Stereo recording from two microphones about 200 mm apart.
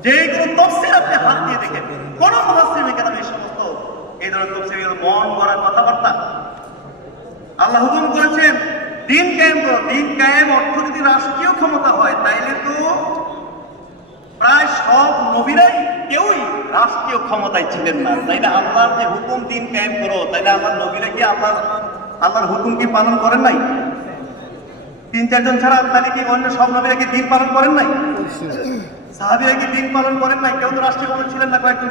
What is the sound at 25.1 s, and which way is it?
A man's voice, 15° left (ahead or behind).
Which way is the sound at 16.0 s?
35° left (ahead or behind).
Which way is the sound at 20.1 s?
5° left (ahead or behind).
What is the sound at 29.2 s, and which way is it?
A man's voice, 20° left (ahead or behind).